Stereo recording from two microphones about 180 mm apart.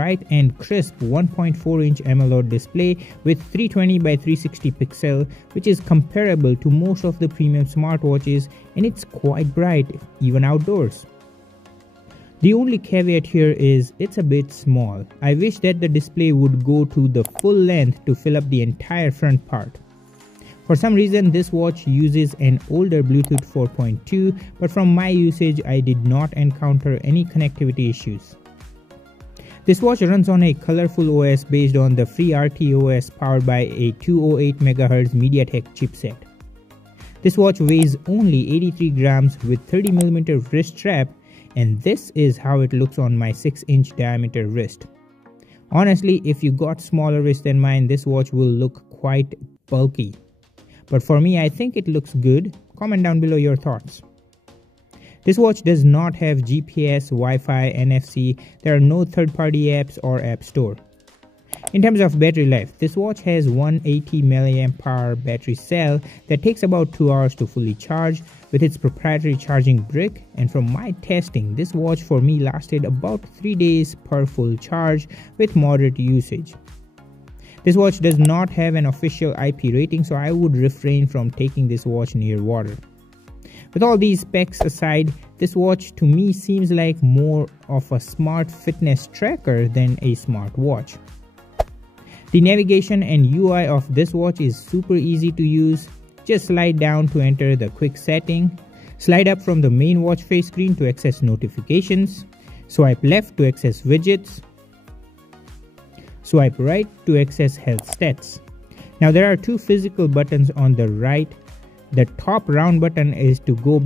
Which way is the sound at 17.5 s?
15° left (ahead or behind).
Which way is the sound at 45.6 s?
15° left (ahead or behind).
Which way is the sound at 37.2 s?
15° left (ahead or behind).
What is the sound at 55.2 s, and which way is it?
Speech, 15° left (ahead or behind).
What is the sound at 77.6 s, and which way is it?
Speech, 15° left (ahead or behind).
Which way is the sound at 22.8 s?
15° left (ahead or behind).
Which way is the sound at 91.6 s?
Centre (ahead or behind).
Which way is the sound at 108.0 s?
15° left (ahead or behind).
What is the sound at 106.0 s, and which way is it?
Speech, 15° left (ahead or behind).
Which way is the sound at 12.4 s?
15° left (ahead or behind).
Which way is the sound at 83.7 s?
15° left (ahead or behind).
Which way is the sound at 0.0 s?
15° left (ahead or behind).